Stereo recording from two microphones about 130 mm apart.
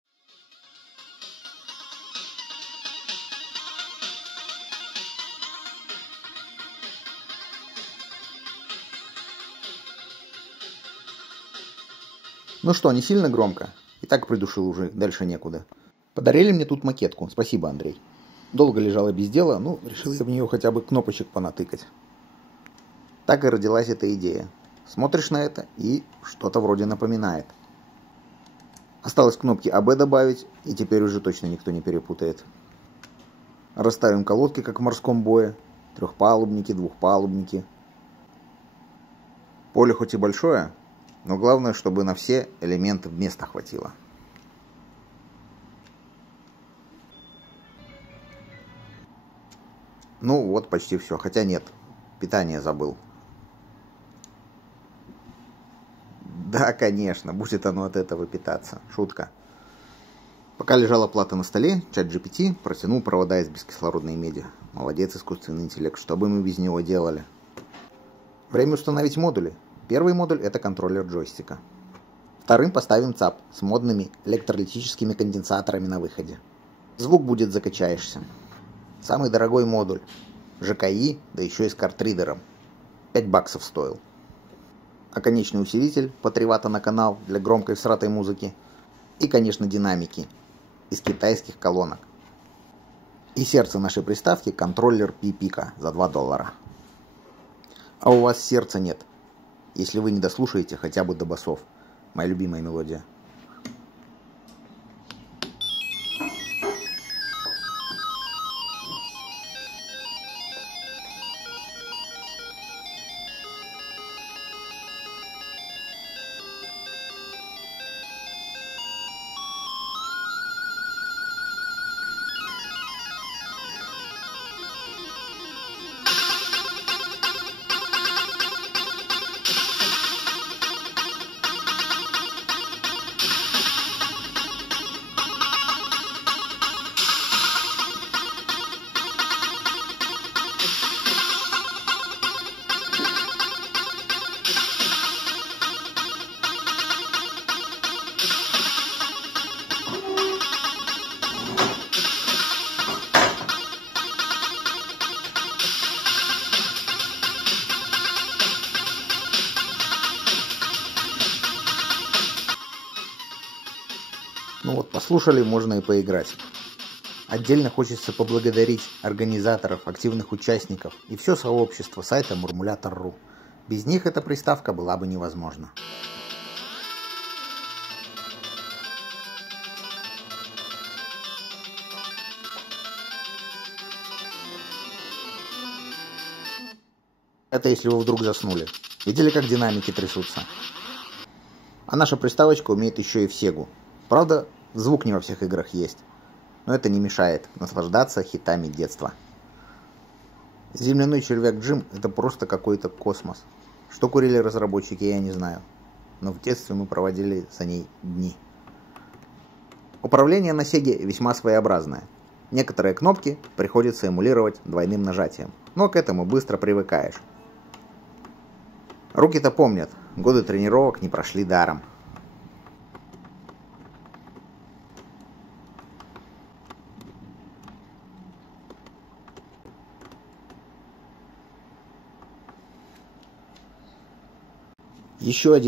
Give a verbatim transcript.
Ну что, не сильно громко? И так придушил уже, дальше некуда. Подарили мне тут макетку, спасибо, Андрей. Долго лежала без дела, ну, решил я в нее хотя бы кнопочек понатыкать. Так и родилась эта идея. Смотришь на это и что-то вроде напоминает. Осталось кнопки А Б добавить, и теперь уже точно никто не перепутает. Расставим колодки, как в морском бое. Трехпалубники, двухпалубники. Поле хоть и большое, но главное, чтобы на все элементы места хватило. Ну вот, почти все. Хотя нет, питание забыл. Да, конечно, будет оно от этого питаться. Шутка. Пока лежала плата на столе, чат джи пи ти протянул провода из бескислородной меди. Молодец, искусственный интеллект, что бы мы без него делали? Время установить модули. Первый модуль — это контроллер джойстика. Вторым поставим ЦАП с модными электролитическими конденсаторами на выходе. Звук будет закачаешься. Самый дорогой модуль. жэ ка и, да еще и с картридером. пять баксов стоил. А конечный усилитель по три ватта на канал для громкой всратой музыки. И, конечно, динамики из китайских колонок. И сердце нашей приставки — контроллер Пипика за два доллара. А у вас сердца нет. Если вы не дослушаете хотя бы до басов. Моя любимая мелодия. Ну вот, послушали, можно и поиграть. Отдельно хочется поблагодарить организаторов, активных участников и все сообщество сайта Мурмулятор точка ру. Без них эта приставка была бы невозможна. Это если вы вдруг заснули. Видели, как динамики трясутся? А наша приставочка умеет еще и в сегу. Правда, звук не во всех играх есть, но это не мешает наслаждаться хитами детства. Земляной червяк Джим — это просто какой-то космос. Что курили разработчики, я не знаю, но в детстве мы проводили за ней дни. Управление на сеге весьма своеобразное. Некоторые кнопки приходится эмулировать двойным нажатием, но к этому быстро привыкаешь. Руки-то помнят, годы тренировок не прошли даром. Еще один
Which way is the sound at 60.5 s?
35° right (ahead or behind).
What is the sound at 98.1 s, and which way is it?
Speech, 35° right (ahead or behind).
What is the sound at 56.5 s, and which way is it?
Speech, 25° right (ahead or behind).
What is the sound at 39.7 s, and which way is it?
Speech, 25° right (ahead or behind).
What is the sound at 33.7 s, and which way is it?
Speech, 30° right (ahead or behind).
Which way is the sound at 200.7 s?
35° right (ahead or behind).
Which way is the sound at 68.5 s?
30° right (ahead or behind).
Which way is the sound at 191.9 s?
35° right (ahead or behind).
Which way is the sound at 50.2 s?
20° right (ahead or behind).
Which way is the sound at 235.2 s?
40° right (ahead or behind).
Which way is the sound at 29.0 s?
30° right (ahead or behind).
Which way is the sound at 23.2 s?
30° right (ahead or behind).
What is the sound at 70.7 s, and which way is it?
Speech, 30° right (ahead or behind).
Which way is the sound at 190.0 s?
5° left (ahead or behind).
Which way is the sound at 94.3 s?
35° right (ahead or behind).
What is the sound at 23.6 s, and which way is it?
Speech, 30° right (ahead or behind).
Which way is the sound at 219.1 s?
30° right (ahead or behind).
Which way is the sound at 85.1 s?
35° right (ahead or behind).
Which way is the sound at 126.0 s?
Centre (ahead or behind).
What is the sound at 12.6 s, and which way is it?
Speech, 35° right (ahead or behind).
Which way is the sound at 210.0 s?
25° right (ahead or behind).